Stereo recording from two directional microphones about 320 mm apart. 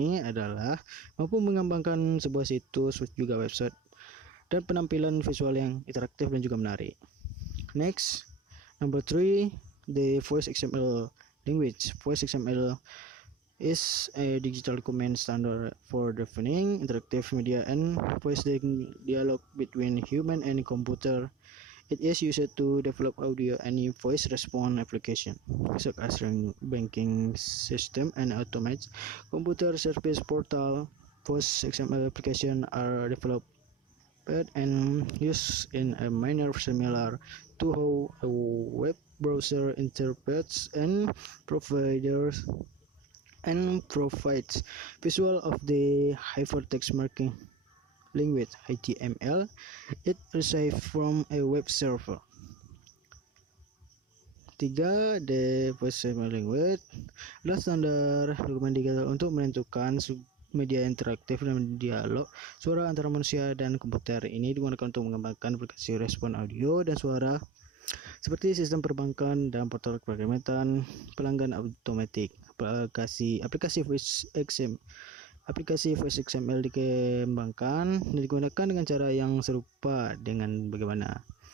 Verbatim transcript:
ini adalah mampu mengembangkan sebuah situs juga website dan penampilan visual yang interaktif dan juga menarik. Next, number three, the Voice X M L language. Voice X M L is a digital document standard for defining interactive media and voice dialogue between human and computer. It is used to develop audio and voice response application, such as banking system and automates computer service portal. Voice X M L applications are developed and used in a manner similar to how a web browser interprets and providers and provides visual of the hypertext marking language H T M L it received from a web server. Tiga, the Voice X M L language adalah standar dokumen digital untuk menentukan media interaktif dan dialog suara antara manusia dan komputer. Ini digunakan untuk mengembangkan aplikasi respon audio dan suara seperti sistem perbankan dan portal keprogramatan pelanggan otomatis. Aplikasi aplikasi Voice X M L Aplikasi Voice X M L dikembangkan dan digunakan dengan cara yang serupa dengan bagaimana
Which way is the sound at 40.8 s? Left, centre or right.
Right.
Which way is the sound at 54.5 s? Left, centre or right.
Right.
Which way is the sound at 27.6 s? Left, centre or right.
Right.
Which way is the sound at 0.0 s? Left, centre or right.
Right.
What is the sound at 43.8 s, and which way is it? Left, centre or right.
Speech, right.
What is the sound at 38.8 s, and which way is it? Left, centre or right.
Speech, right.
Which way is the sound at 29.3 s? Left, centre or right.
Right.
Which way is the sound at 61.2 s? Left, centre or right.
Right.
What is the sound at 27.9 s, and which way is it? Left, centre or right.
Speech, right.